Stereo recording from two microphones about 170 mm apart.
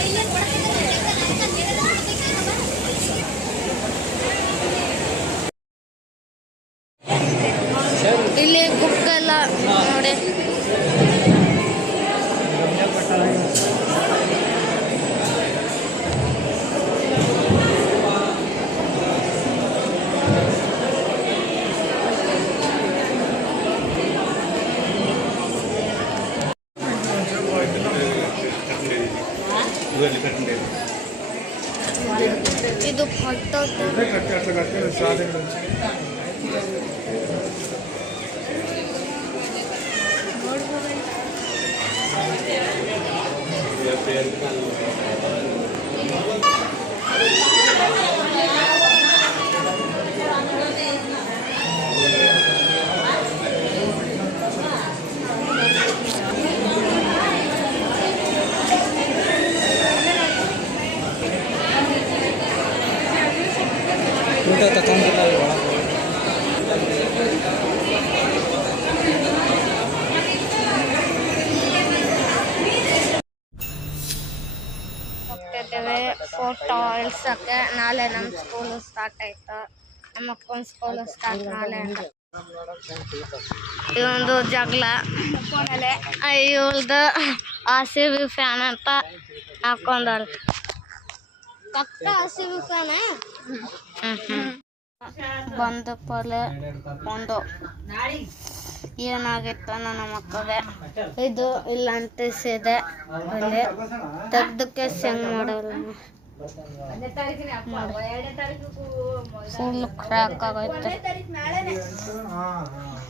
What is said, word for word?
ಇಲ್ಲಿ ಬುಕ್ ಎಲ್ಲ ನೋಡಿ. ಇದು ಫೋಟೋ ಇಳ್ಸಕ್ಕೆ. ನಾಳೆ ನಮ್ಮ ಸ್ಕೂಲು ಸ್ಟಾರ್ಟ್ ಆಯ್ತು. ನಮ್ಮ ಅಕ್ಕನ ಸ್ಕೂಲು ಸ್ಟಾರ್ಟ್ ನಾಳೆಯಿಂದ. ಇದೊಂದು ಜಗಳ ಇವಳ್ದು ಆರ್ ಸಿ ಬಿ ಫ್ಯಾನ್ ಅಂತ ಹಾಕೊಂಡವ್ರು. ಪಕ್ಕ ಆರ್ ಸಿ ಬಿ ಫ್ಯಾನ್. ಬಂದ ಪಲೆ ಒಂದು ಏನಾಗಿತ್ತು ನನ್ನ ಮಕ್ಕಳಿಗೆ. ಇದು ಇಲ್ಲ ಅಂಟಿಸಿದೆ. ಅಲ್ಲಿ ತೆಗ್ದಕ್ಕೆ ಹೆಂಗ್ ಮಾಡೋಲ್ಲ, ಫುಲ್ ಕ್ರ್ಯಾಕ್ ಆಗೈತೆ.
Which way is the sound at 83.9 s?
Centre (ahead or behind).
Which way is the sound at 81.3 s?
15° right (ahead or behind).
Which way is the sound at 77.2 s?
20° right (ahead or behind).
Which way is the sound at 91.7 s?
30° left (ahead or behind).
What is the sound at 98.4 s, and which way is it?
Speech, 5° left (ahead or behind).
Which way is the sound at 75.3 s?
10° right (ahead or behind).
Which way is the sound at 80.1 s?
35° right (ahead or behind).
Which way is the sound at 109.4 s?
5° left (ahead or behind).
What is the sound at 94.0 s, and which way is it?
A woman's voice, centre (ahead or behind).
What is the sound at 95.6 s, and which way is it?
A woman's voice, 5° left (ahead or behind).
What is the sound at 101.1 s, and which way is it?
A woman's voice, 30° left (ahead or behind).